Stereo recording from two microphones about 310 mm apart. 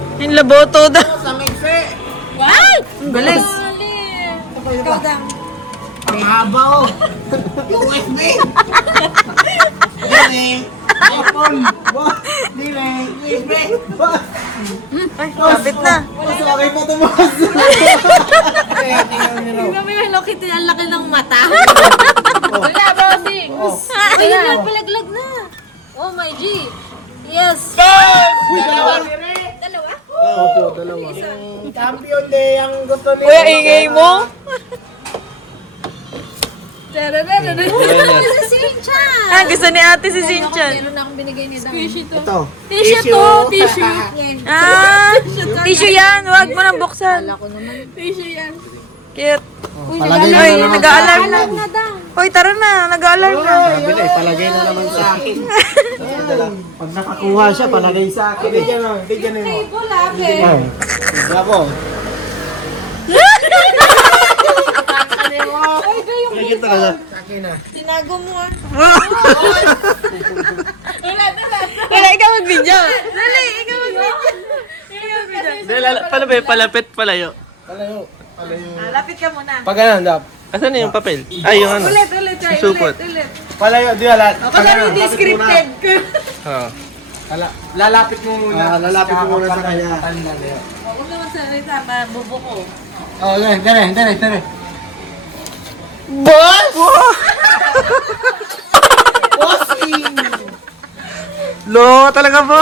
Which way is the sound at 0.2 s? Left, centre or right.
Centre.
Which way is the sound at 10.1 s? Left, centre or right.
Centre.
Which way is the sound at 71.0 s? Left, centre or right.
Left.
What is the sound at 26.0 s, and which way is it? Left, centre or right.
Speech, centre.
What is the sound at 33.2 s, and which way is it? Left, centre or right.
A woman's voice, centre.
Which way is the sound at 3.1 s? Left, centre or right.
Centre.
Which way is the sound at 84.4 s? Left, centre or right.
Right.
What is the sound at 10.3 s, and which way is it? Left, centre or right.
Speech, centre.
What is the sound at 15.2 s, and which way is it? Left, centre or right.
Speech, centre.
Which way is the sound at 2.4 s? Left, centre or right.
Centre.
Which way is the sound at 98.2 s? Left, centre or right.
Centre.